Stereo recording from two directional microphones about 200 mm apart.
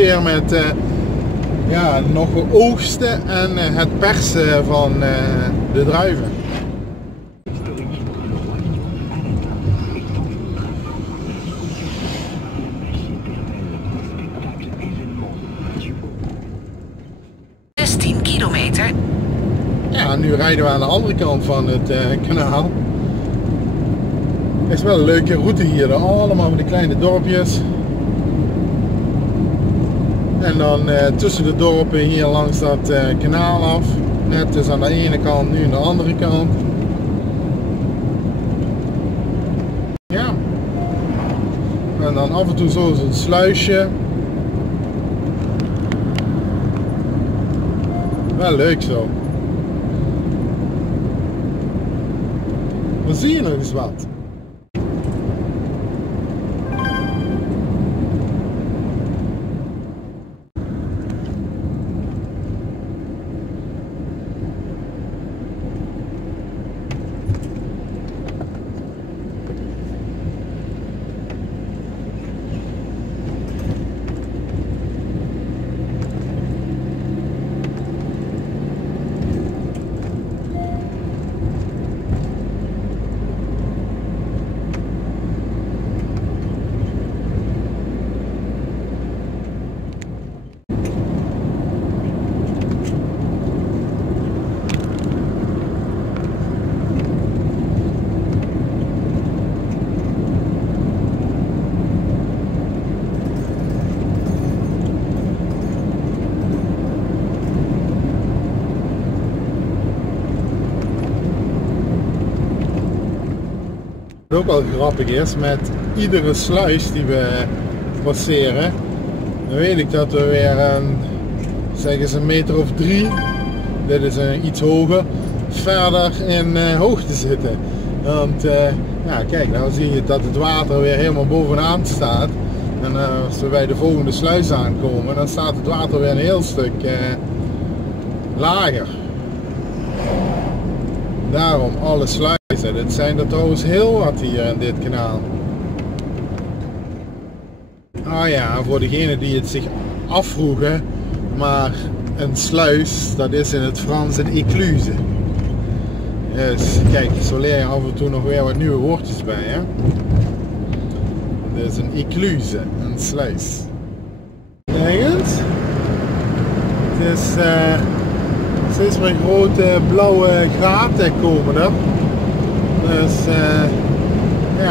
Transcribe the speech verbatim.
Weer met uh, ja, nog oogsten en uh, het persen van uh, de druiven. zestien kilometer. Ja, nu rijden we aan de andere kant van het uh, kanaal. Het is wel een leuke route hier, allemaal met de kleine dorpjes. En dan uh, tussen de dorpen hier langs dat uh, kanaal af. Net dus aan de ene kant, nu aan de andere kant. Ja. En dan af en toe zo een sluisje. Wel leuk zo. Dan zie je nog eens wat. Wat ook wel grappig is, met iedere sluis die we passeren, dan weet ik dat we weer een, zeg eens een meter of drie, dit is een iets hoger, verder in uh, hoogte zitten. Want uh, ja, kijk, nou zie je dat het water weer helemaal bovenaan staat. En uh, als we bij de volgende sluis aankomen, dan staat het water weer een heel stuk uh, lager. Daarom alle sluizen. Dit zijn er trouwens heel wat hier in dit kanaal. Ah ja, voor degenen die het zich afvroegen, maar een sluis, dat is in het Frans een écluse. Dus kijk, zo leer je af en toe nog weer wat nieuwe woordjes bij, hè. Dit is een écluse, een sluis. Kijk eens. Het is uh, steeds meer grote blauwe gaten komen er. Dus uh,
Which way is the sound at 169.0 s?
15° left (ahead or behind).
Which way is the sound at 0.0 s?
20° left (ahead or behind).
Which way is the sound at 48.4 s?
30° left (ahead or behind).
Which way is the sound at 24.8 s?
25° left (ahead or behind).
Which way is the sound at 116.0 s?
25° left (ahead or behind).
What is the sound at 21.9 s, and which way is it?
Speech, 25° left (ahead or behind).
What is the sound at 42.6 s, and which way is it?
Speech, 25° left (ahead or behind).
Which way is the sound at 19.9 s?
25° left (ahead or behind).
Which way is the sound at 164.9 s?
20° left (ahead or behind).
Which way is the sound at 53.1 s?
25° left (ahead or behind).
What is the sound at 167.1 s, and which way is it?
Speech, 25° left (ahead or behind).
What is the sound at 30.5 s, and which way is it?
Speech, 20° left (ahead or behind).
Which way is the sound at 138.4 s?
25° left (ahead or behind).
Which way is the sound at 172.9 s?
15° left (ahead or behind).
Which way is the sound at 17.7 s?
30° left (ahead or behind).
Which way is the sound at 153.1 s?
25° left (ahead or behind).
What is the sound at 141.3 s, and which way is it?
Speech, 25° left (ahead or behind).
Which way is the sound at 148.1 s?
25° left (ahead or behind).